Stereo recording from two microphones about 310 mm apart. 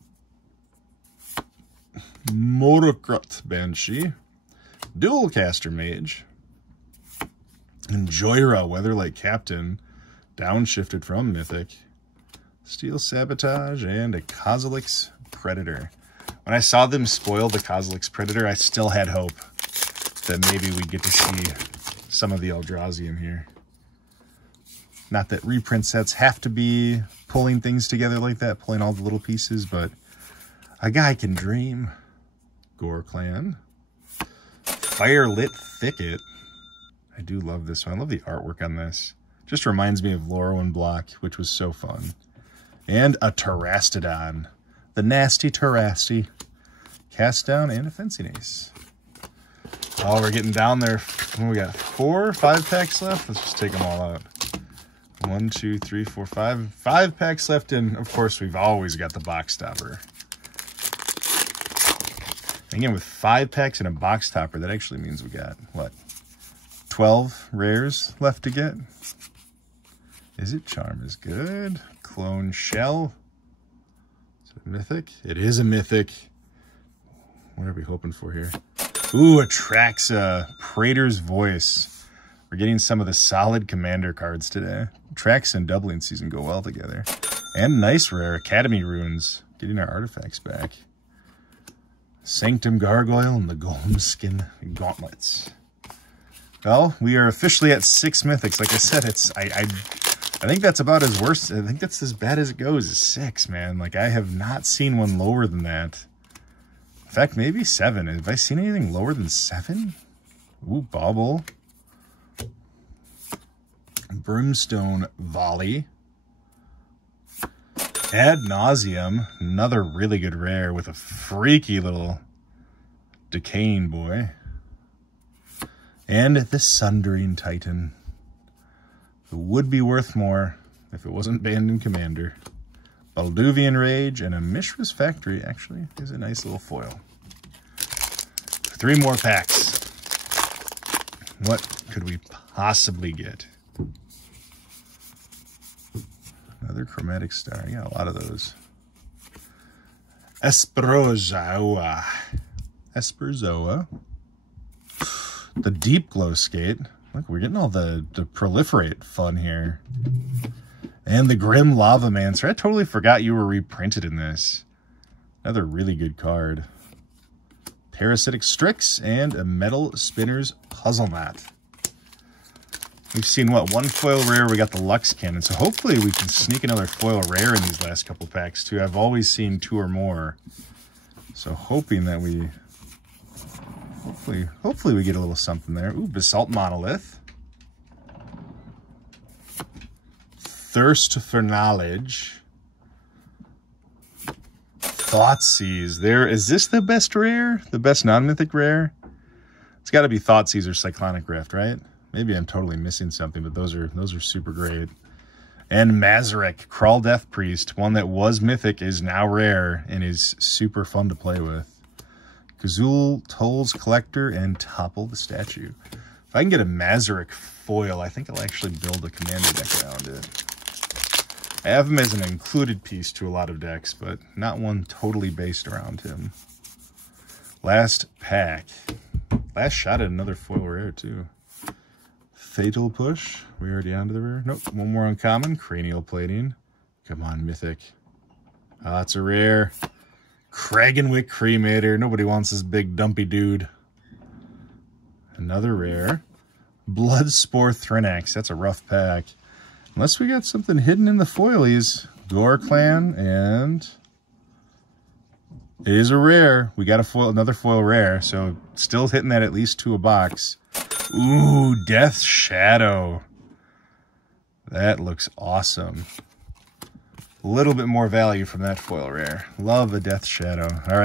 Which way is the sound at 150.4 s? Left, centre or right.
Centre.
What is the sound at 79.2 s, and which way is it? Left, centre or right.
Speech, centre.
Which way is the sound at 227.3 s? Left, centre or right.
Centre.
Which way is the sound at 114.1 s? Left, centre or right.
Centre.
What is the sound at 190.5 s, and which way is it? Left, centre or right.
Speech, centre.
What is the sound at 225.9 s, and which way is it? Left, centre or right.
Rub, centre.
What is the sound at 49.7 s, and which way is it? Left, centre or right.
Typing, centre.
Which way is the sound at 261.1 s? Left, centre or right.
Centre.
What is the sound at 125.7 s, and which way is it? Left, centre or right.
Speech, centre.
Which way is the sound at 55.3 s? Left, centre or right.
Centre.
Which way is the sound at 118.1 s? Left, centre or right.
Centre.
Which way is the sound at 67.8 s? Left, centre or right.
Centre.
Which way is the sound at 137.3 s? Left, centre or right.
Centre.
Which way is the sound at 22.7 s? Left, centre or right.
Centre.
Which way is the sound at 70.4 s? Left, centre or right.
Centre.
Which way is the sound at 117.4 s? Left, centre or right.
Centre.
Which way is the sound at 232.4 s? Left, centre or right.
Centre.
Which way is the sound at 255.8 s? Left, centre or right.
Centre.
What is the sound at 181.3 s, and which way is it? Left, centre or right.
Speech, centre.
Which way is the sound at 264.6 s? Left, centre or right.
Centre.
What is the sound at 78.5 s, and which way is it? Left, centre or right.
Cash register, centre.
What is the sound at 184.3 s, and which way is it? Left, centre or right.
Speech, centre.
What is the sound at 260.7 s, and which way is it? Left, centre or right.
Cash register, centre.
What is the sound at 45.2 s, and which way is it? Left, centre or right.
Speech, centre.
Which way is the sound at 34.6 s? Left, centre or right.
Centre.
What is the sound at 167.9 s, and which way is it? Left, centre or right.
Speech, centre.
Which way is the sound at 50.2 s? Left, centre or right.
Centre.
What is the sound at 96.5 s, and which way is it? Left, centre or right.
Speech, centre.